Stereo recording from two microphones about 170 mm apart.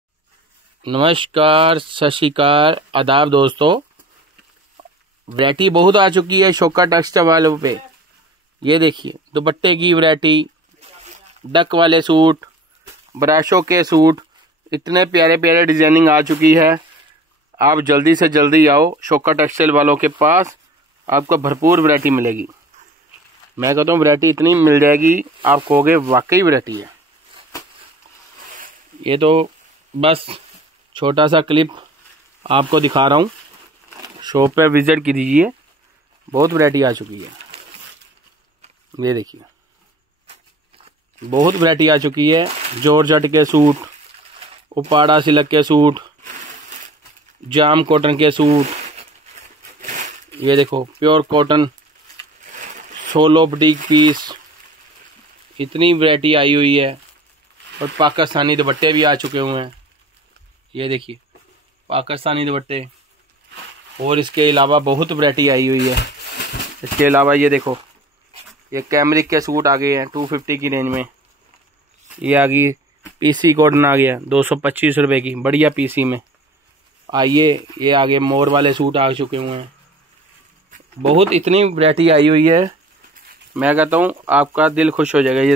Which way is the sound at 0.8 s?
30° right (ahead or behind).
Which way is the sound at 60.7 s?
30° right (ahead or behind).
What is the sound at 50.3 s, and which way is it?
Speech, 30° right (ahead or behind).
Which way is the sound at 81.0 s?
35° right (ahead or behind).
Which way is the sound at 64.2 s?
25° right (ahead or behind).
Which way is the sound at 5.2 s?
30° right (ahead or behind).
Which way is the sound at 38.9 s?
20° right (ahead or behind).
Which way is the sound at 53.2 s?
25° right (ahead or behind).